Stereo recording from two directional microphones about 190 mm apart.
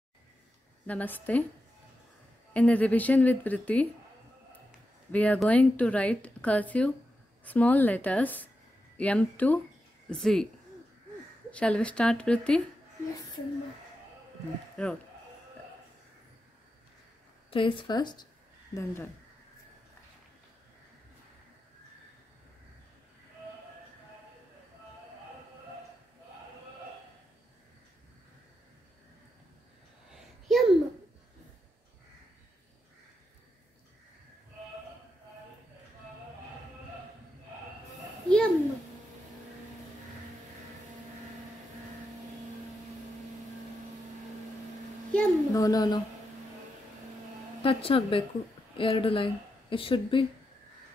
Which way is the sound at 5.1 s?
10° left (ahead or behind).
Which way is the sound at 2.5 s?
5° left (ahead or behind).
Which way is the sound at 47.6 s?
30° left (ahead or behind).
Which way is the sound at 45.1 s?
15° left (ahead or behind).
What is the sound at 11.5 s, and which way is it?
Speech, 5° left (ahead or behind).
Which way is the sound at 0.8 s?
10° left (ahead or behind).